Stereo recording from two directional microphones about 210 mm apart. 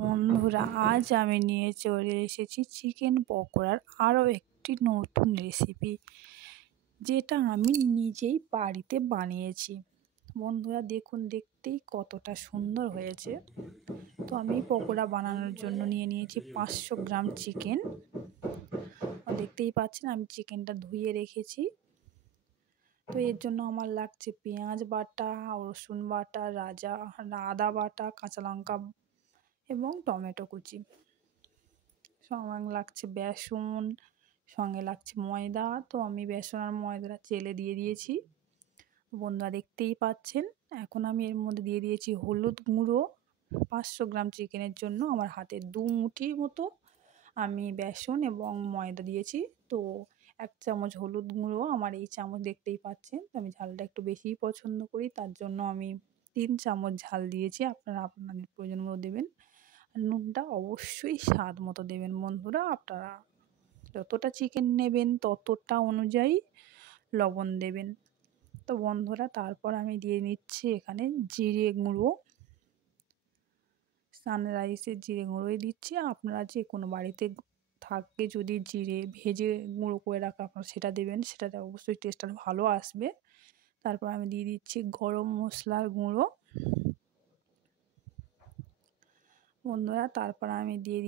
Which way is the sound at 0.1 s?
50° right (ahead or behind).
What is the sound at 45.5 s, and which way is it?
A woman's voice, 40° right (ahead or behind).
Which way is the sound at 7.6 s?
35° right (ahead or behind).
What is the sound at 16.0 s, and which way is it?
A woman's voice, 45° right (ahead or behind).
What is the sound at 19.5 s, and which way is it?
A woman's voice, 45° right (ahead or behind).